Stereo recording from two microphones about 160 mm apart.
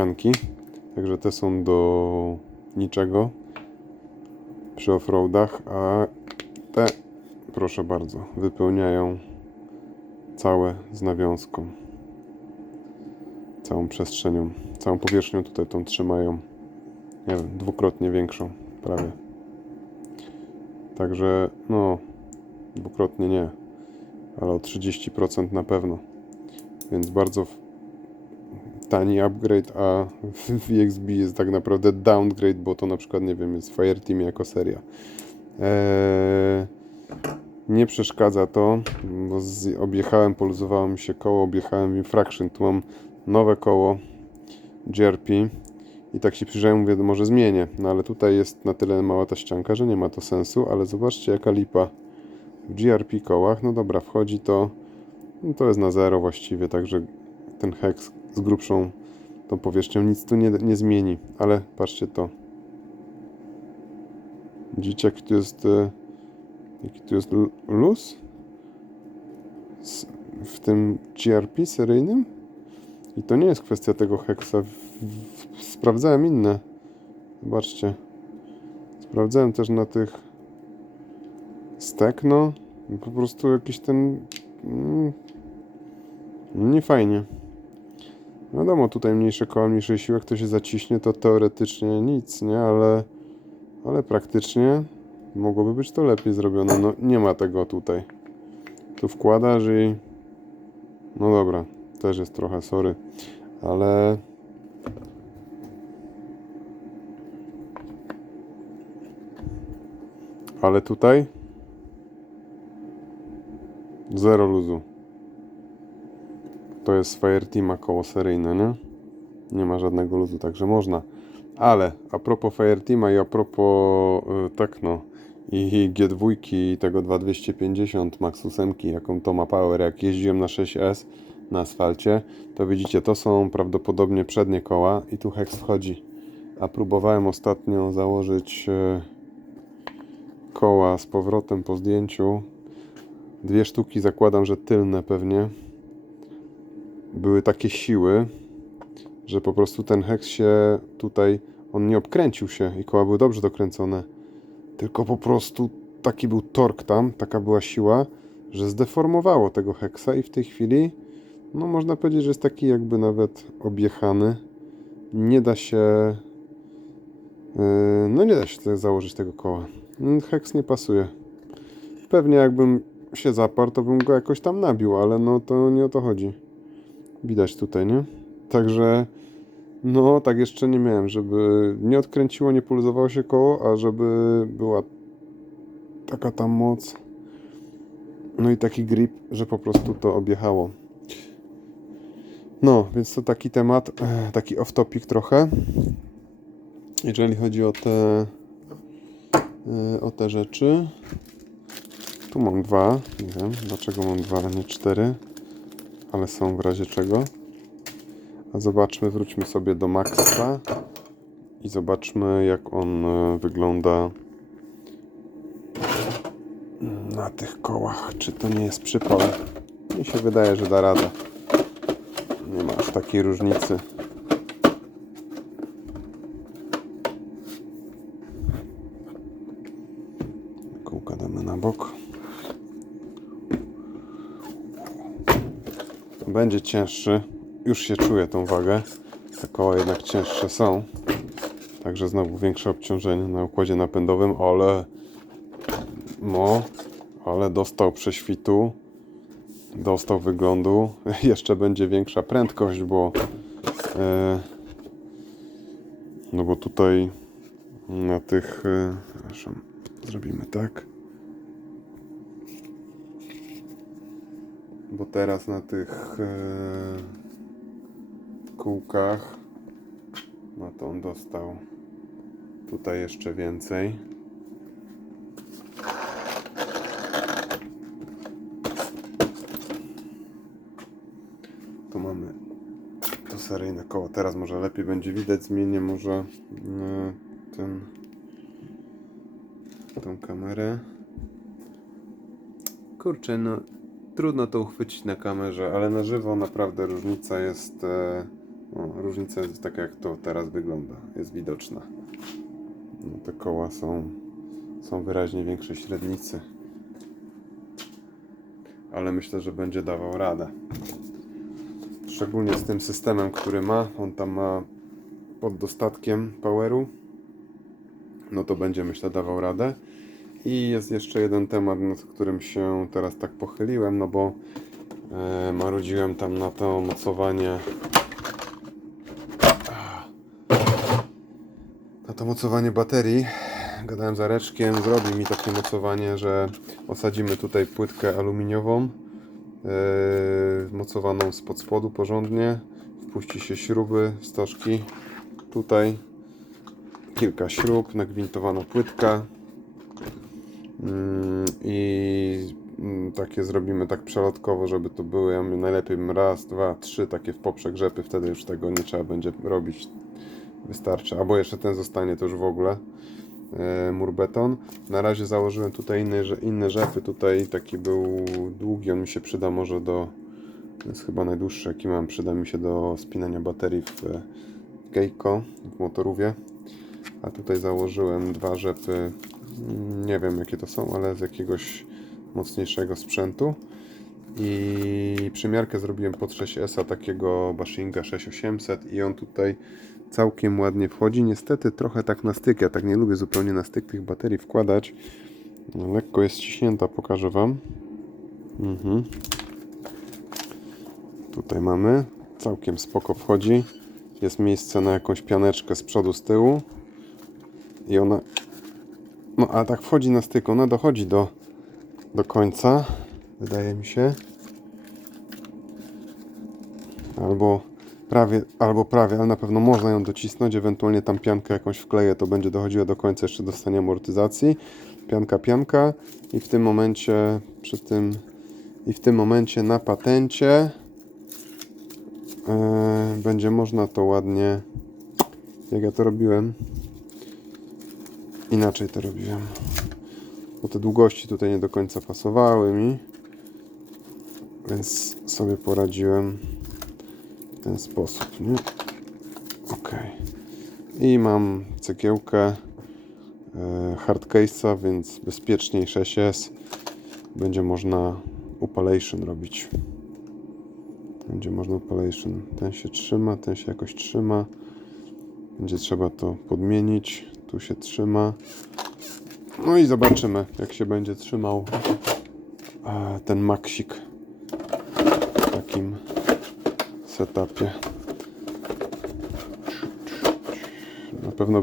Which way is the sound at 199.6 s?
45° left (ahead or behind).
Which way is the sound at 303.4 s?
20° right (ahead or behind).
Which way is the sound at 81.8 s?
Centre (ahead or behind).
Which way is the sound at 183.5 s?
5° left (ahead or behind).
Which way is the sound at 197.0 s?
50° left (ahead or behind).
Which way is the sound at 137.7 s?
30° right (ahead or behind).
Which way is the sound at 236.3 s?
10° left (ahead or behind).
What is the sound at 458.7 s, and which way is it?
Speech, 5° left (ahead or behind).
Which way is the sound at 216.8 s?
10° left (ahead or behind).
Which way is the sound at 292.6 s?
10° right (ahead or behind).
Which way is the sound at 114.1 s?
Centre (ahead or behind).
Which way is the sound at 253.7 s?
10° left (ahead or behind).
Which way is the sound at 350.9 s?
5° right (ahead or behind).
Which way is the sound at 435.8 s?
15° left (ahead or behind).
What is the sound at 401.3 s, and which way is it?
Speech, 5° left (ahead or behind).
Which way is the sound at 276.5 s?
20° left (ahead or behind).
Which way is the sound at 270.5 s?
10° right (ahead or behind).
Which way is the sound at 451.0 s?
5° left (ahead or behind).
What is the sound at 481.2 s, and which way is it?
Bird, 5° left (ahead or behind).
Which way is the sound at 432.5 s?
5° left (ahead or behind).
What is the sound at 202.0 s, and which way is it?
Speech, centre (ahead or behind).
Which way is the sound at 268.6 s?
25° right (ahead or behind).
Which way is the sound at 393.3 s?
5° left (ahead or behind).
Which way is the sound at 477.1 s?
Centre (ahead or behind).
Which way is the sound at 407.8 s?
5° left (ahead or behind).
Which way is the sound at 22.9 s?
5° left (ahead or behind).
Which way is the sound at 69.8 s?
Centre (ahead or behind).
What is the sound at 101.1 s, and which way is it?
Speech, 5° left (ahead or behind).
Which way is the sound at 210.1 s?
10° left (ahead or behind).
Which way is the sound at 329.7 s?
5° right (ahead or behind).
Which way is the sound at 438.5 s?
10° left (ahead or behind).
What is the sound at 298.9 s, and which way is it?
Speech, 10° right (ahead or behind).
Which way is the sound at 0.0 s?
10° left (ahead or behind).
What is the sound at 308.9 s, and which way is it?
Speech, 5° right (ahead or behind).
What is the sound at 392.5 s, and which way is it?
Speech, 10° left (ahead or behind).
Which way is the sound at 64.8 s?
5° left (ahead or behind).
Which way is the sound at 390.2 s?
15° right (ahead or behind).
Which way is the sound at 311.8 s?
20° right (ahead or behind).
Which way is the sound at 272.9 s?
10° right (ahead or behind).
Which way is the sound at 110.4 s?
5° left (ahead or behind).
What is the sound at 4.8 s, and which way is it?
Speech, 5° left (ahead or behind).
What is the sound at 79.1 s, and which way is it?
Speech, 5° left (ahead or behind).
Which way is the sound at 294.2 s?
15° right (ahead or behind).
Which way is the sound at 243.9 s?
10° left (ahead or behind).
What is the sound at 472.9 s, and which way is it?
Speech, 10° left (ahead or behind).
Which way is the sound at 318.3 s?
10° right (ahead or behind).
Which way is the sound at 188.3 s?
5° left (ahead or behind).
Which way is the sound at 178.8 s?
15° right (ahead or behind).